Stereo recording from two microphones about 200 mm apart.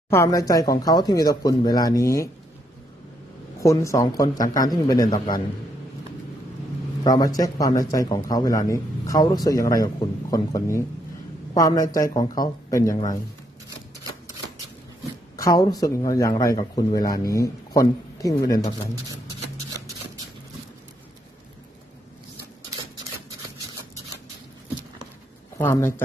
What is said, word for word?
ความในใจของเขาที่มีต่อคุณเวลานี้คุณสองคนจากการที่มีประเด็นต่อกันเรามาเช็คความในใจของเขาเวลานี้เขารู้สึกอย่างไรกับคุณคนคนนี้ความในใจของเขาเป็นอย่างไรเขารู้สึกอย่างไรกับคุณเวลานี้คนที่มีประเด็นต่อกันความในใจ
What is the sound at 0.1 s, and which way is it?
Speech, 15° left (ahead or behind).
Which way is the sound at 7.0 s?
20° left (ahead or behind).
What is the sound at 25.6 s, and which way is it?
Speech, 10° left (ahead or behind).